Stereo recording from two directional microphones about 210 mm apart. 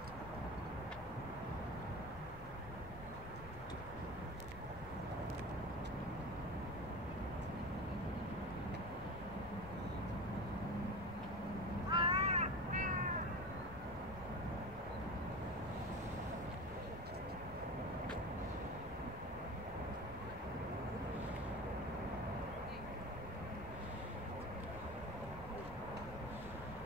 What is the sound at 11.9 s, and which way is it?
Vehicle, 25° right (ahead or behind).